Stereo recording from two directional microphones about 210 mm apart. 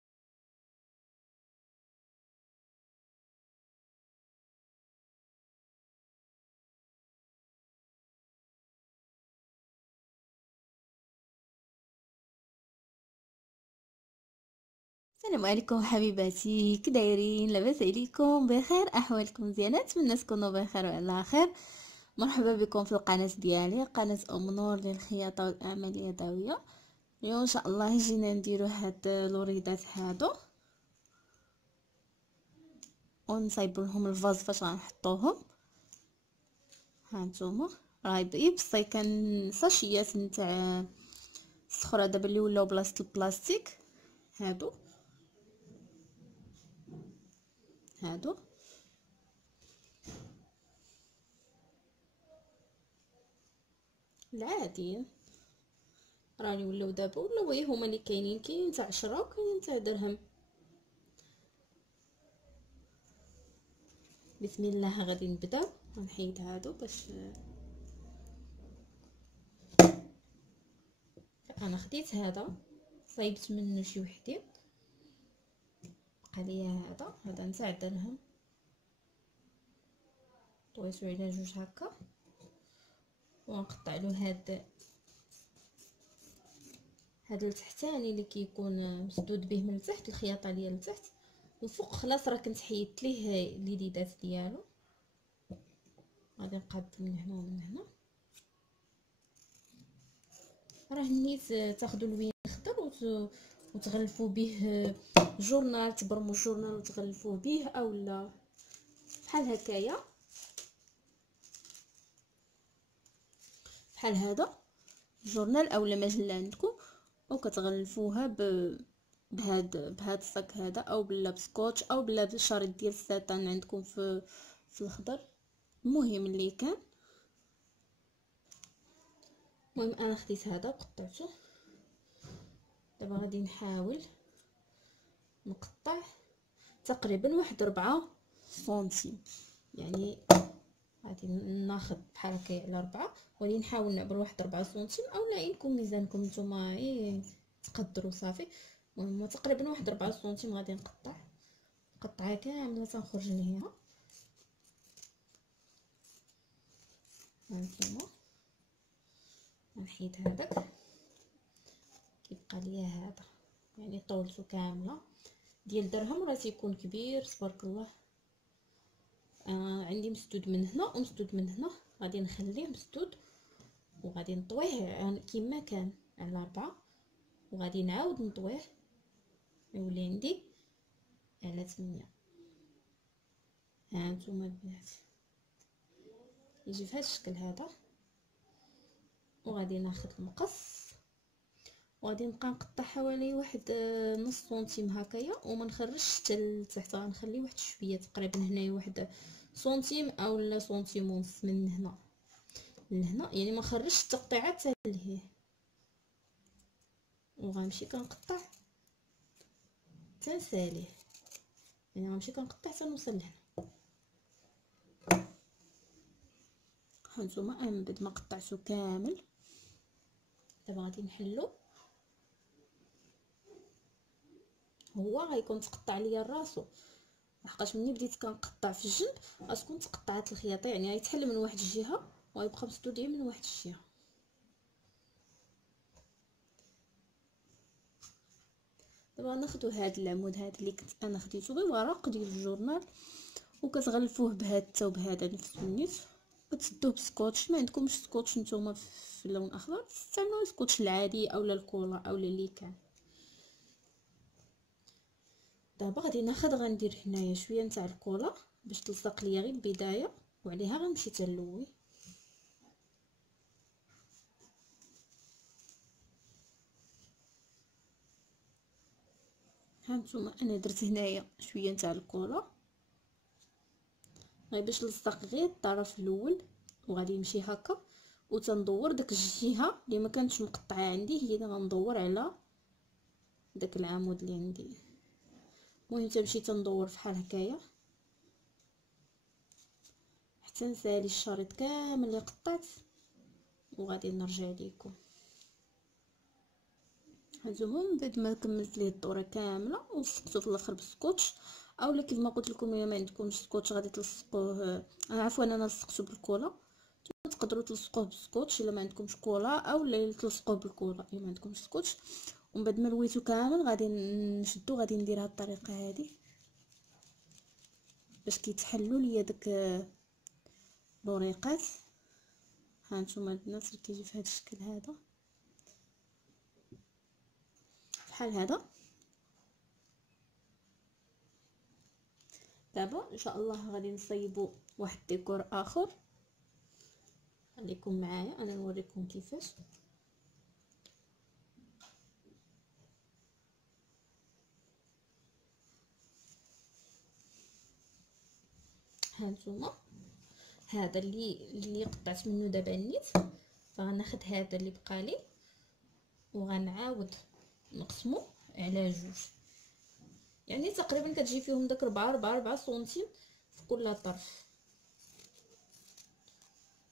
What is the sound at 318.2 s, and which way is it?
Speech, 15° left (ahead or behind).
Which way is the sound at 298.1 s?
15° left (ahead or behind).